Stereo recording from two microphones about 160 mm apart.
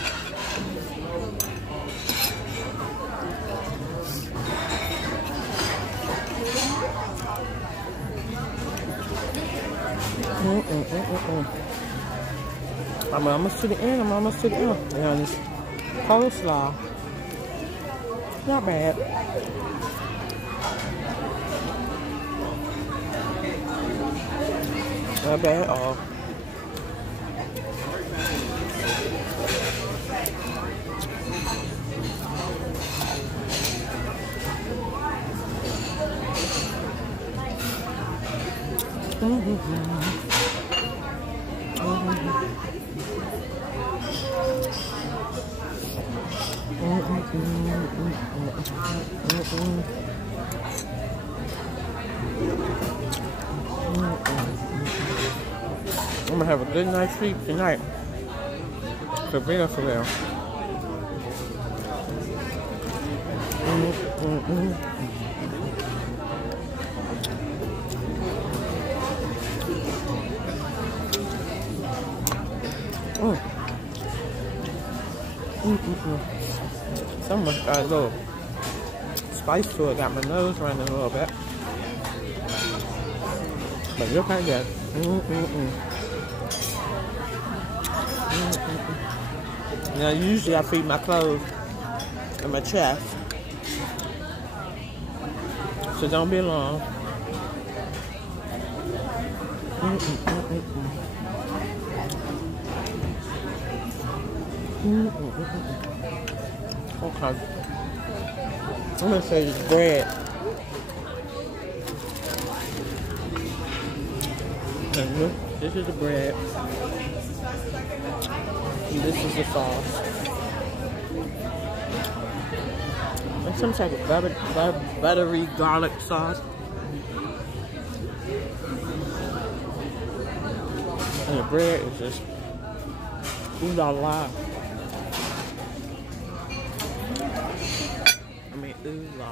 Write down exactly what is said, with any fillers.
Mm -mm -mm -mm -mm. I'm almost to the end. I'm almost to the end. To be honest. Coleslaw. Not bad. Not bad at all. Mm-hmm. I'm gonna have a good night's sleep tonight. For real, for real. Mm-hmm. Mm. Mm -mm -mm. Someone got a little spice to it, got my nose running a little bit. But look at that. Mm -mm -mm. Mm -mm -mm. Now usually I feed my clothes in my chest. So don't be long. Mm -mm -mm -mm -mm. Mm -mm -mm -mm. Okay. I'm gonna say this bread. And look, this is the bread. And this is the sauce. And some type of butter, butter, buttery garlic sauce. And the bread is just ooh la la. I mean, ooh la.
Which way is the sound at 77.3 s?
10° left (ahead or behind).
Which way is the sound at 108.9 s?
20° left (ahead or behind).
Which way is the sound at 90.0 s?
5° left (ahead or behind).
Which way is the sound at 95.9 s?
10° left (ahead or behind).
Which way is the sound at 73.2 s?
20° left (ahead or behind).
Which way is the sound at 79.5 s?
15° left (ahead or behind).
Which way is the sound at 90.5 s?
15° left (ahead or behind).